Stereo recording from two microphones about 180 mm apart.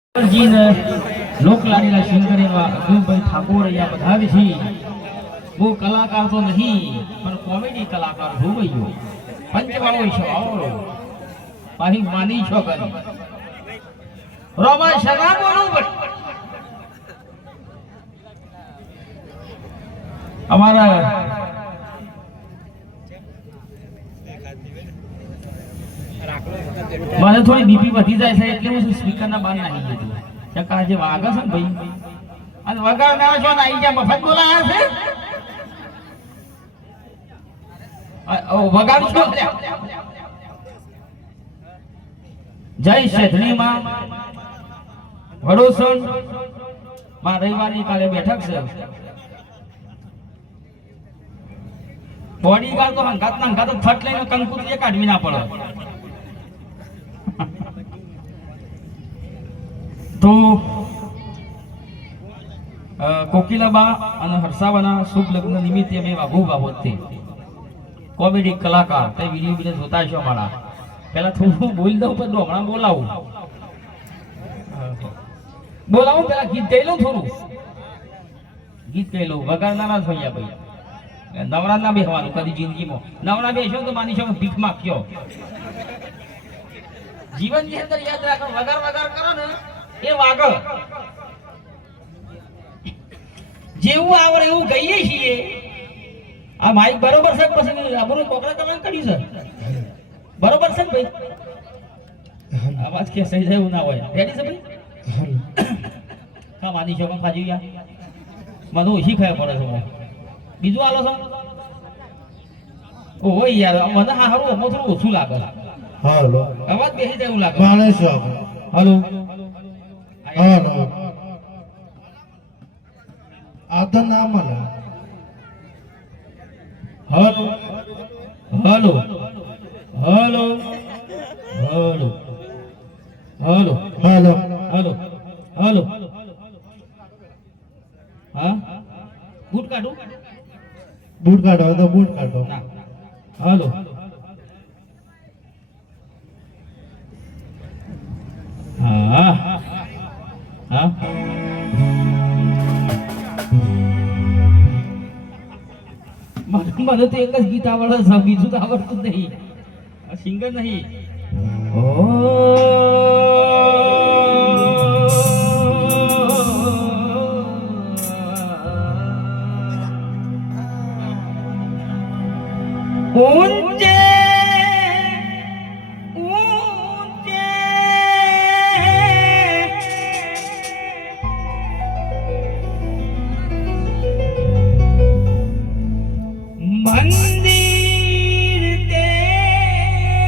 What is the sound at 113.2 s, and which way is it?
A man's voice, 50° left (ahead or behind).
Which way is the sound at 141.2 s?
45° left (ahead or behind).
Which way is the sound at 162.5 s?
45° left (ahead or behind).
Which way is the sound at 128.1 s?
45° left (ahead or behind).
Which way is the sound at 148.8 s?
55° left (ahead or behind).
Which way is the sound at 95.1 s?
45° left (ahead or behind).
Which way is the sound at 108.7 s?
45° left (ahead or behind).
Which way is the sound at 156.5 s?
45° left (ahead or behind).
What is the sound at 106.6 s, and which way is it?
A man's voice, 45° left (ahead or behind).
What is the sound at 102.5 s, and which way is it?
A man's voice, 50° left (ahead or behind).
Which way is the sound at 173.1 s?
40° left (ahead or behind).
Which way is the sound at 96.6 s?
45° left (ahead or behind).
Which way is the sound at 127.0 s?
45° left (ahead or behind).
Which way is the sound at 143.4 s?
45° left (ahead or behind).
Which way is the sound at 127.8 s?
65° left (ahead or behind).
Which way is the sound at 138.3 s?
45° left (ahead or behind).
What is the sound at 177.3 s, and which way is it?
Music, 40° left (ahead or behind).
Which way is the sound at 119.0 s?
50° left (ahead or behind).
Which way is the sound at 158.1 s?
45° left (ahead or behind).